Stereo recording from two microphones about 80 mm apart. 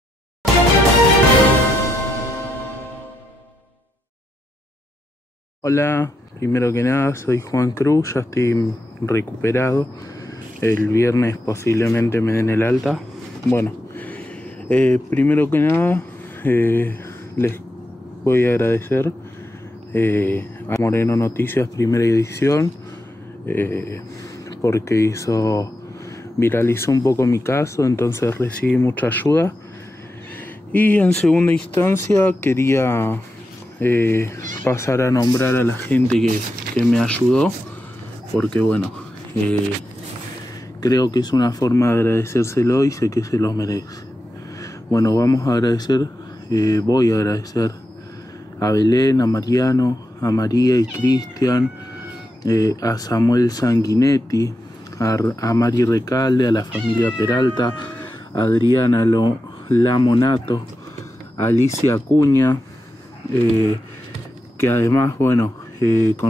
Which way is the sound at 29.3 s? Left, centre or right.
Left.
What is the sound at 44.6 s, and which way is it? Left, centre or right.
A man's voice, left.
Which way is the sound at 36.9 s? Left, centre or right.
Centre.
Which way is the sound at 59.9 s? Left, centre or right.
Left.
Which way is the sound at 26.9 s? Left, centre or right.
Left.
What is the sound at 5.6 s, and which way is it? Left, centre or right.
Speech, left.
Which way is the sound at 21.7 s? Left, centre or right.
Left.